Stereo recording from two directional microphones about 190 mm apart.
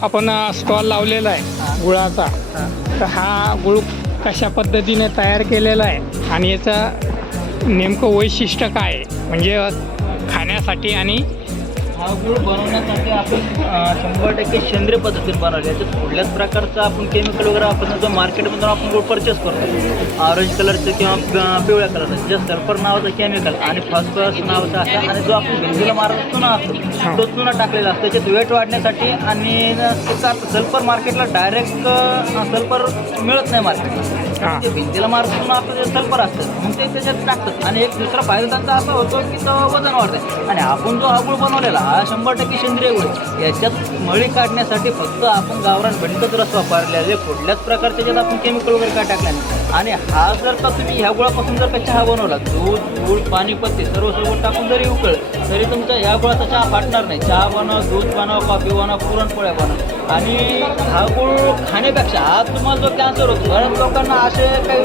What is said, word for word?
आपण स्टॉल लावलेला आहे गुळाचा, तर हा गुळ कशा पद्धतीने तयार केलेला आहे आणि याचं नेमकं वैशिष्ट्य काय आहे, म्हणजे खाण्यासाठी आणि हा गुळ बनवण्यासाठी आपण शंभर टक्के सेंद्रिय पद्धतीने बनवले. याच्यात कुठल्याच प्रकारचा आपण केमिकल वगैरे आपण जो मार्केटमधून आपण गुळ परचेस करतो, ऑरेंज कलरचं किंवा पिवळ्या कलरचं, जे सल्फर नावाचं केमिकल आणि फॉस्फरस नावाचं असतं आणि जो आपण भिंतीला मारत चुना असतो तो चुना टाकलेला असतो त्याच्यात वेट वाढण्यासाठी. आणि सल्फर मार्केटला डायरेक्ट सल्फर मिळत नाही मार्केटला, ते भिंतीला मारत आपलं जे सल्फर असतं मग ते त्याच्यात टाकतात. आणि एक दुसरा फायदा त्यांचा असा होतो की तो वजन वाढतं. आणि आपण जो हा गुळ बनवलेला हा शंभर टक्के सेंद्रिय गुळ, याच्यात मळी काढण्यासाठी फक्त आपण गावरान भिंतच रस वापरलेले, कुठल्याच प्रकारचे त्याच्यात आपण केमिकल वगैरे काय टाकले नाही. आणि हा जर का तुम्ही ह्या गुळापासून जर का चहा बनवला, दूध गुळ पाणी पत्ती सर्व सर्व टाकून जरी उकळलं तरी तुमचा ह्या गुळाचा चहा फाटणार नाही. चहा बनवा, दूध बनवा, कॉफी बनवा, पुरणपोळ्या बनवा. आणि हा गुळ खाण्यापेक्षा आज तुम्हाला जो कॅन्सर होतो, बऱ्याच लोकांना असे काही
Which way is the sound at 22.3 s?
15° right (ahead or behind).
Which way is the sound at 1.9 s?
25° left (ahead or behind).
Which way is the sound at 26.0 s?
15° right (ahead or behind).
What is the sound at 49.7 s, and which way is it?
Speech, 15° right (ahead or behind).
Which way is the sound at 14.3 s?
10° right (ahead or behind).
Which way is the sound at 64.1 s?
20° right (ahead or behind).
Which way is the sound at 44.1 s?
15° right (ahead or behind).